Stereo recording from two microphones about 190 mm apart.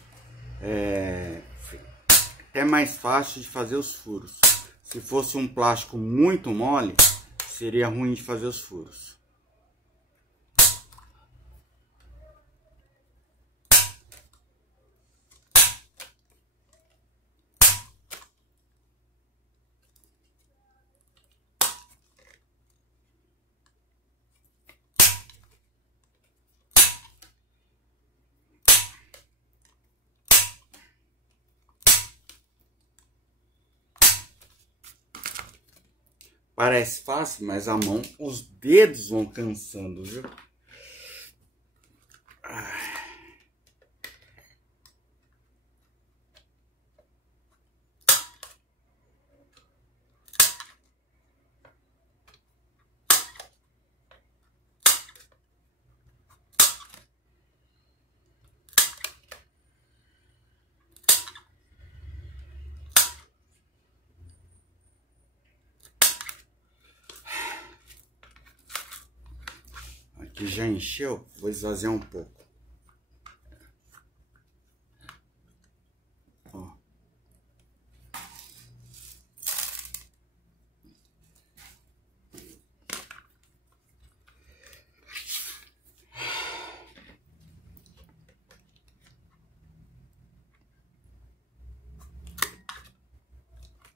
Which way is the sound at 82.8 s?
5° right (ahead or behind).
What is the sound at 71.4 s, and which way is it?
Speech, 20° right (ahead or behind).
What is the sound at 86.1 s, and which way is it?
Gasp, 25° left (ahead or behind).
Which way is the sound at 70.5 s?
10° right (ahead or behind).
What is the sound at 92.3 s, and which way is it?
Scissors, centre (ahead or behind).